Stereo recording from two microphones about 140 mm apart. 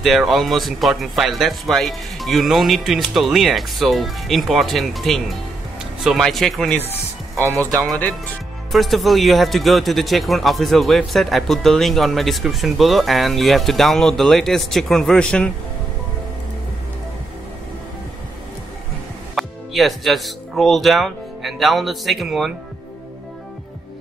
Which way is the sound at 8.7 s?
Centre (ahead or behind).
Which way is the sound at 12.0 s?
Centre (ahead or behind).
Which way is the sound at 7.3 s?
15° left (ahead or behind).